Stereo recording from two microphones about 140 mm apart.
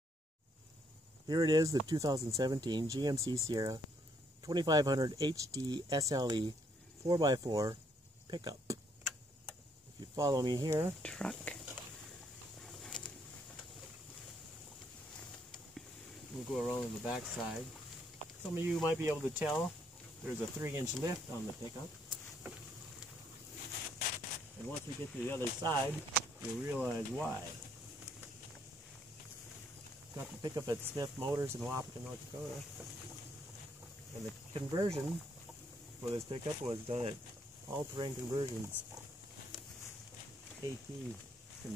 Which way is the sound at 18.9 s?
15° right (ahead or behind).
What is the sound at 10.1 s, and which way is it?
Speech, 25° right (ahead or behind).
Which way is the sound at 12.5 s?
5° left (ahead or behind).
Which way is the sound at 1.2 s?
30° right (ahead or behind).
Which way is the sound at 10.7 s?
15° right (ahead or behind).